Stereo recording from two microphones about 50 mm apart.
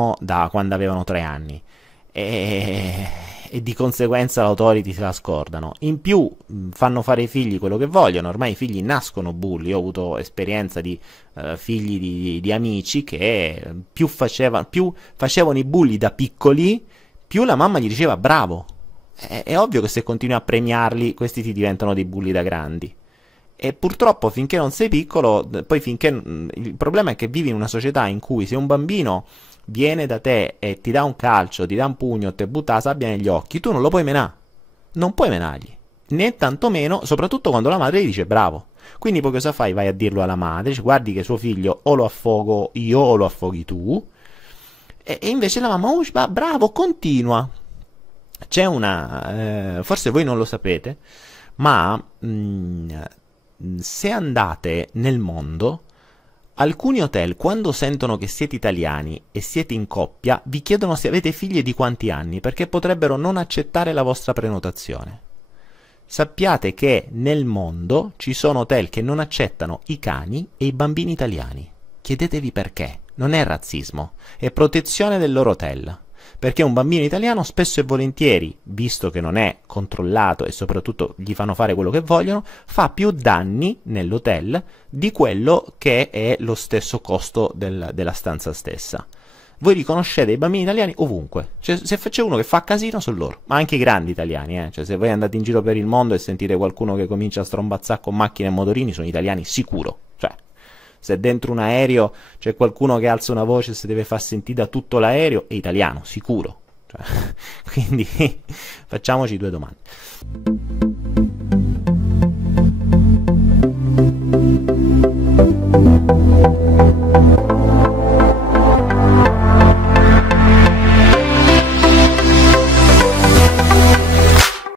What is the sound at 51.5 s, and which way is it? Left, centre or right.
Speech, centre.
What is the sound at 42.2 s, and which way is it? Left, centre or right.
Speech, left.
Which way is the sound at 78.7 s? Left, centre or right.
Centre.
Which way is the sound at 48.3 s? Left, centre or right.
Centre.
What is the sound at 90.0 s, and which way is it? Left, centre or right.
Speech, left.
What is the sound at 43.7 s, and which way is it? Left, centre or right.
Speech, left.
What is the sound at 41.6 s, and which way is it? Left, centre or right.
Speech, centre.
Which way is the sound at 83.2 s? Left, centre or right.
Left.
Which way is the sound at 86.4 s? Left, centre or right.
Centre.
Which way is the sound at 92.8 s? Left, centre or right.
Centre.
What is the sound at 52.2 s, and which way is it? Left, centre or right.
Speech, centre.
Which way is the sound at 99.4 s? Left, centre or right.
Centre.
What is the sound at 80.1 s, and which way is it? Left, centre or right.
Speech, left.